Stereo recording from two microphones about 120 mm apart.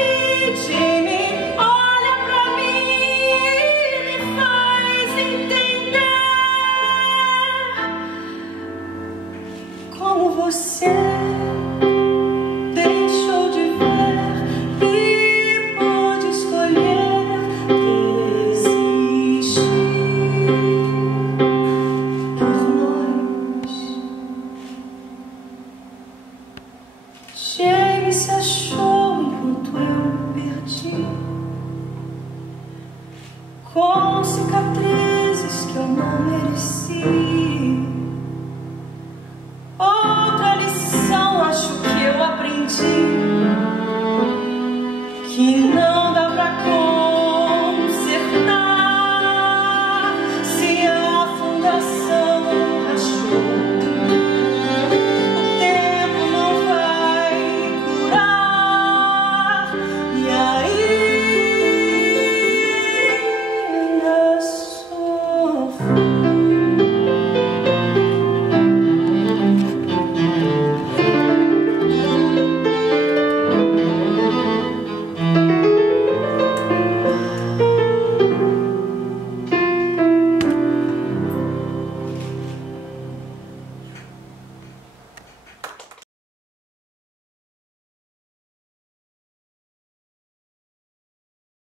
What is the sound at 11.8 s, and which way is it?
Music, 45° left (ahead or behind).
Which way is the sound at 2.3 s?
10° left (ahead or behind).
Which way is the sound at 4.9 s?
10° left (ahead or behind).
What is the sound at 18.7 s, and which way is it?
Music, 45° left (ahead or behind).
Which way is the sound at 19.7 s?
45° left (ahead or behind).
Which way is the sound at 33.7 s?
10° left (ahead or behind).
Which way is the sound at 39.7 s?
10° left (ahead or behind).